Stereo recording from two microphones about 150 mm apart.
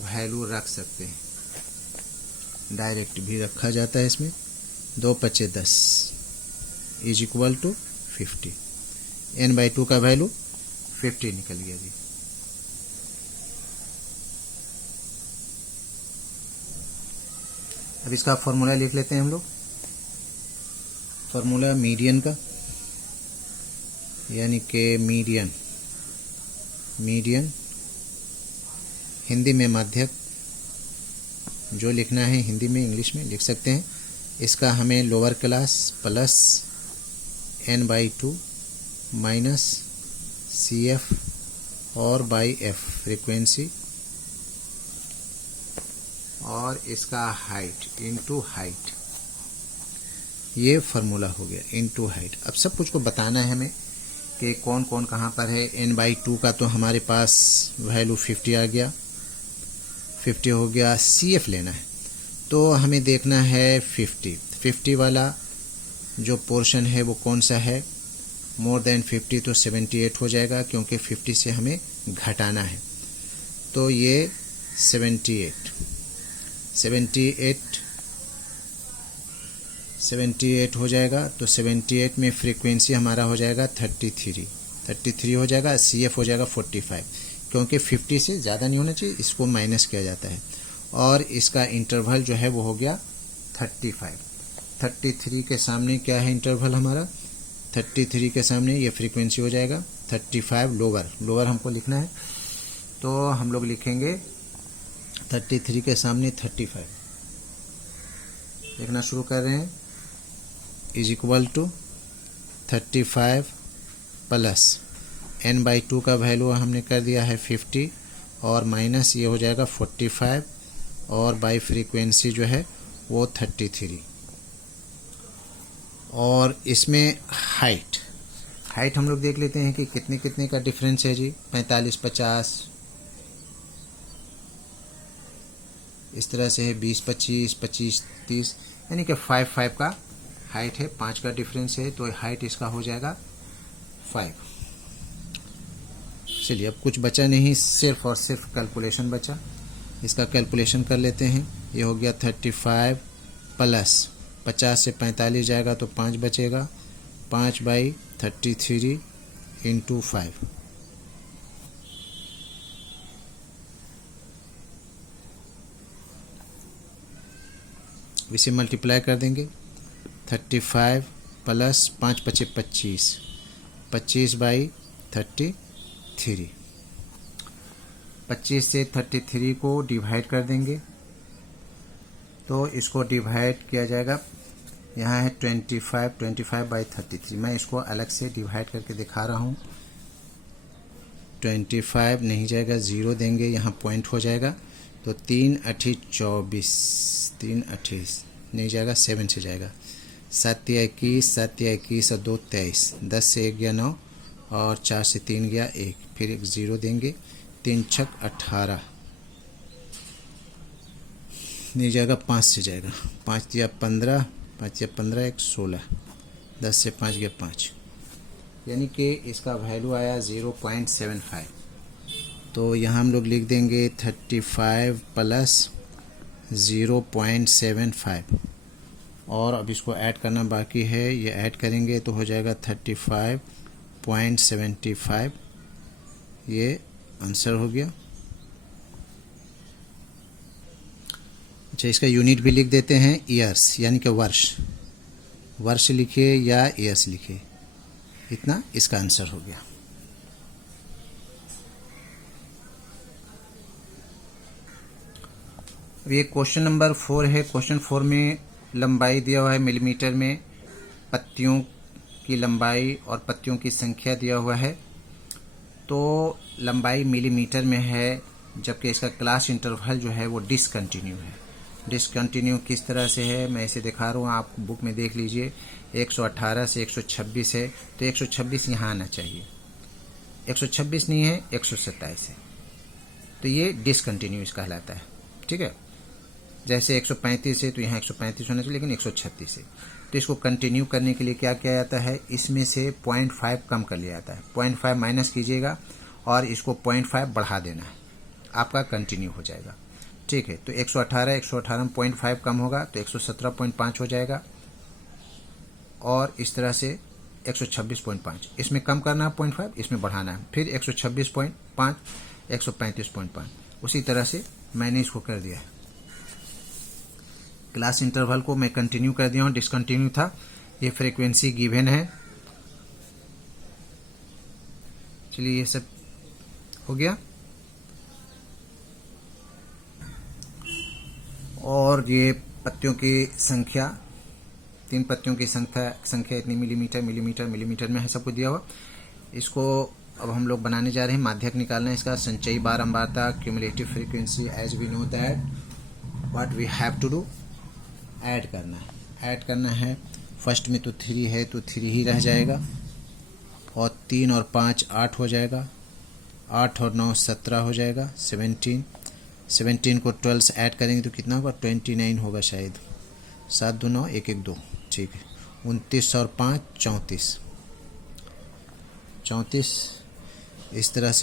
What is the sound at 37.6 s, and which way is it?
Speech, 70° left (ahead or behind).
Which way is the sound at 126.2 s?
70° left (ahead or behind).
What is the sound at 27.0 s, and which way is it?
Speech, 75° left (ahead or behind).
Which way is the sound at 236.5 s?
65° left (ahead or behind).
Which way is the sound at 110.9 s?
75° left (ahead or behind).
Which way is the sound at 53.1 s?
35° left (ahead or behind).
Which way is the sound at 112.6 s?
70° left (ahead or behind).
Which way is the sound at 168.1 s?
60° left (ahead or behind).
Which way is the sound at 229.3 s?
40° left (ahead or behind).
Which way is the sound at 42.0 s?
80° left.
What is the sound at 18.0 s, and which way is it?
Speech, 20° left (ahead or behind).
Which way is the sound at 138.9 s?
15° left (ahead or behind).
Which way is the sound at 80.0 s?
50° left (ahead or behind).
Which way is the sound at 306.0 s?
10° left (ahead or behind).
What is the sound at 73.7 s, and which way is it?
Speech, 60° left (ahead or behind).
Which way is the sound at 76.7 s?
60° left (ahead or behind).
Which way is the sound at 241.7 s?
65° left (ahead or behind).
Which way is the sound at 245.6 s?
65° left (ahead or behind).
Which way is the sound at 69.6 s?
60° left (ahead or behind).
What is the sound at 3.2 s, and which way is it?
Speech, 65° left (ahead or behind).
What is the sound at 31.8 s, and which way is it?
Speech, 80° left.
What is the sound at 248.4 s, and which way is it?
Speech, 65° left (ahead or behind).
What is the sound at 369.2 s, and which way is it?
Speech, 30° left (ahead or behind).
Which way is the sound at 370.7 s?
65° left (ahead or behind).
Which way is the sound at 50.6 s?
70° left (ahead or behind).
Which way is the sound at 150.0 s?
60° left (ahead or behind).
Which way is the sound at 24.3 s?
85° left.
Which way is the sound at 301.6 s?
15° left (ahead or behind).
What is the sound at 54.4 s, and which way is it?
Speech, 10° left (ahead or behind).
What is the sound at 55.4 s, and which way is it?
Speech, 35° left (ahead or behind).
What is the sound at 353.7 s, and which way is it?
Speech, 60° left (ahead or behind).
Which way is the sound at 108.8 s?
25° left (ahead or behind).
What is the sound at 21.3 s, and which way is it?
Speech, 55° left (ahead or behind).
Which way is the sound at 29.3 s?
75° left (ahead or behind).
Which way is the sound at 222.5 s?
70° left (ahead or behind).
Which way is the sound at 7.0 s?
80° left.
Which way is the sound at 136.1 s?
45° left (ahead or behind).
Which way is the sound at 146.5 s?
70° left (ahead or behind).